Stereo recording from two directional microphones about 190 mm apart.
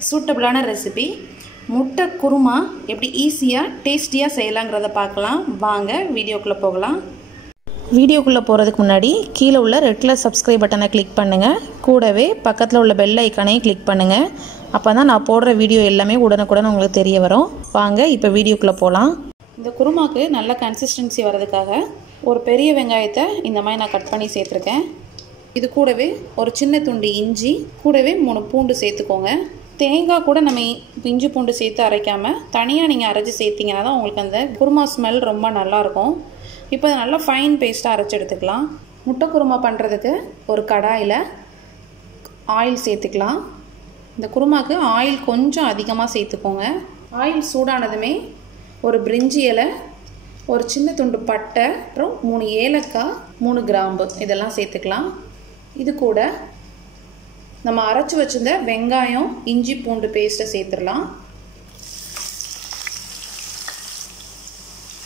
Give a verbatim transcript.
சூட்டபிளான recipe முட்டை குருமா எப்படி ஈஸியாக டேஸ்டியாக செய்யலாங்கிறத பார்க்கலாம். வாங்க வீடியோக்குள்ளே போகலாம். வீடியோக்குள்ளே போகிறதுக்கு முன்னாடி கீழே உள்ள ரெட் கலர் சப்ஸ்கிரைப் பட்டனை கிளிக் பண்ணுங்கள். கூடவே பக்கத்தில் உள்ள பெல் ஐக்கானையும் கிளிக் பண்ணுங்கள். அப்போ தான் நான் போடுற வீடியோ எல்லாமே உடனுக்குடன் உங்களுக்கு தெரிய வரும். வாங்க இப்போ வீடியோக்குள்ளே போகலாம். இந்த குருமாவுக்கு நல்ல கன்சிஸ்டன்சி வர்றதுக்காக ஒரு பெரிய வெங்காயத்தை இந்த மாதிரி நான் கட் பண்ணி சேர்த்துருக்கேன். இது கூடவே ஒரு சின்ன துண்டு இஞ்சி, கூடவே மூணு பூண்டு சேர்த்துக்கோங்க. தேங்காய் கூட நம்ம இஞ்சி பூண்டு சேர்த்து அரைக்காமல் தனியாக நீங்கள் அரைச்சி சேர்த்திங்கன்னா தான் உங்களுக்கு அந்த குருமா ஸ்மெல் ரொம்ப நல்லாயிருக்கும். இப்போ அதை நல்லா ஃபைன் பேஸ்ட்டாக அரைச்சி எடுத்துக்கலாம். முட்டை குருமா பண்ணுறதுக்கு ஒரு கடாயில் ஆயில் சேர்த்துக்கலாம். இந்த குருமாவுக்கு ஆயில் கொஞ்சம் அதிகமாக சேர்த்துக்கோங்க. ஆயில் சூடானதுமே ஒரு பிரிஞ்சி இலை, ஒரு சின்ன துண்டு பட்டை, அப்புறம் மூணு ஏலக்காய், மூணு கிராம்பு இதெல்லாம் சேர்த்துக்கலாம். இது கூட நம்ம அரைச்சி வச்சிருந்த வெங்காயம் இஞ்சி பூண்டு பேஸ்ட்டை சேர்த்துடலாம்.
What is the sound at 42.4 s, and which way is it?
A woman's voice, 35° right (ahead or behind).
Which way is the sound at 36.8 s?
35° right (ahead or behind).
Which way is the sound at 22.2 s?
30° right (ahead or behind).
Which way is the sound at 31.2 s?
30° right (ahead or behind).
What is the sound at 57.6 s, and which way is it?
A woman's voice, 40° right (ahead or behind).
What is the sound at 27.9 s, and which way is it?
A woman's voice, 35° right (ahead or behind).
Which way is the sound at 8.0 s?
15° right (ahead or behind).